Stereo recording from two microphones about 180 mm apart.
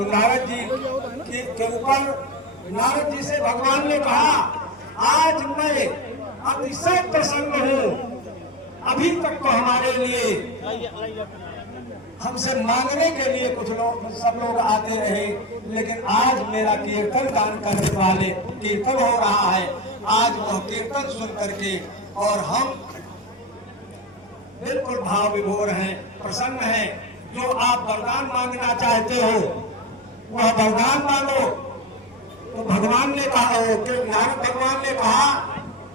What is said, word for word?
नारद जी के, के ऊपर नारद जी से भगवान ने कहा, आज मैं अतिशय प्रसन्न हूँ, अभी तक तो हमारे लिए हमसे मांगने के लिए कुछ लोग सब लोग आते रहे, लेकिन आज मेरा कीर्तन गान करने वाले कीर्तन हो रहा है, आज वह कीर्तन सुन करके और हम बिल्कुल भाव विभोर हैं, प्रसन्न हैं। जो आप वरदान मांगना चाहते हो वह वरदान मांगो। तो भगवान ने कहा, नारद भगवान ने कहा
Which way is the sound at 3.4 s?
45° left (ahead or behind).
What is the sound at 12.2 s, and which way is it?
A man's voice, 35° left (ahead or behind).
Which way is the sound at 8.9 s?
40° left (ahead or behind).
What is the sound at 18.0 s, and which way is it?
A man's voice, 35° left (ahead or behind).